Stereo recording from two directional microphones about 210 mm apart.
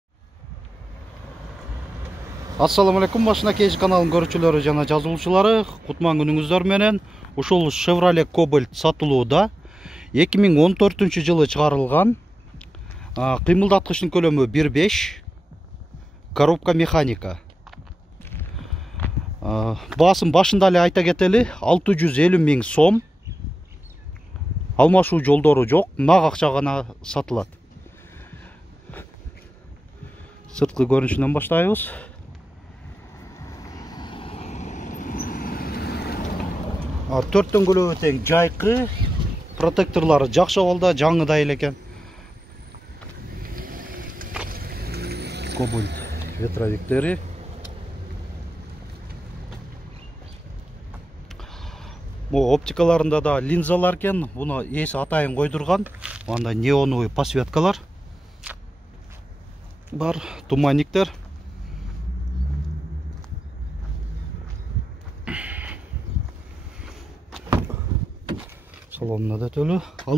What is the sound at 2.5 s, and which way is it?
Speech, centre (ahead or behind).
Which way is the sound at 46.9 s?
5° left (ahead or behind).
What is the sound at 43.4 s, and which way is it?
Vehicle, 40° right (ahead or behind).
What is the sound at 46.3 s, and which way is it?
Speech, 10° left (ahead or behind).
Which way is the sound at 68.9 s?
10° right (ahead or behind).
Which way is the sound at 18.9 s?
5° left (ahead or behind).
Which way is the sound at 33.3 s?
15° left (ahead or behind).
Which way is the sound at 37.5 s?
15° left (ahead or behind).